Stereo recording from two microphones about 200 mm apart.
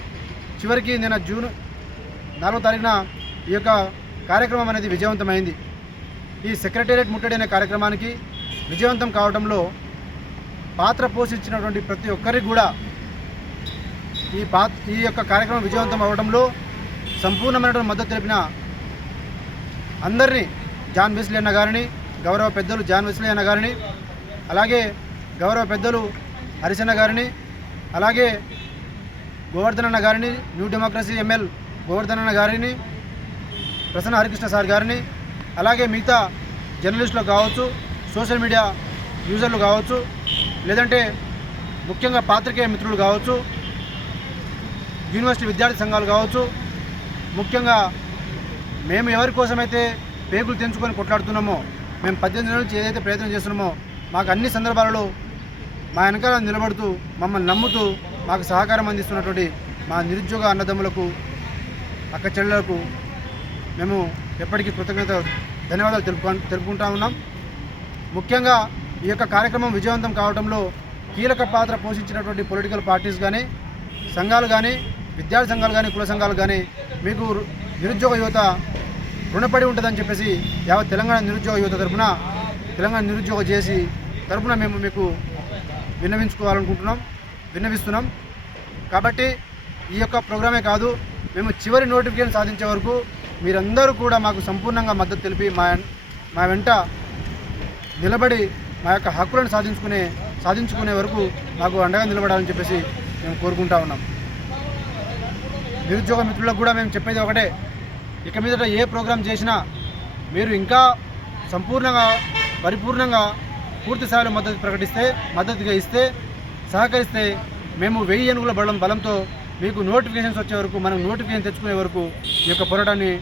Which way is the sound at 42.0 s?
5° right (ahead or behind).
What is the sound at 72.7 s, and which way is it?
A man's voice, 20° right (ahead or behind).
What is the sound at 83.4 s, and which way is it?
Speech, 20° right (ahead or behind).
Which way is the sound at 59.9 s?
Centre (ahead or behind).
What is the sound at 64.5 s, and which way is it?
Speech, centre (ahead or behind).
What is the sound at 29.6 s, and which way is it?
Speech, 5° right (ahead or behind).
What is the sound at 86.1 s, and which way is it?
A man's voice, 5° right (ahead or behind).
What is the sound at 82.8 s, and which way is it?
A man's voice, centre (ahead or behind).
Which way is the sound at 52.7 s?
20° right (ahead or behind).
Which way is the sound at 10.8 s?
5° right (ahead or behind).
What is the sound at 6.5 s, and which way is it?
Speech, 5° right (ahead or behind).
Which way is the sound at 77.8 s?
5° right (ahead or behind).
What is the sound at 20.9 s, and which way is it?
Speech, 5° right (ahead or behind).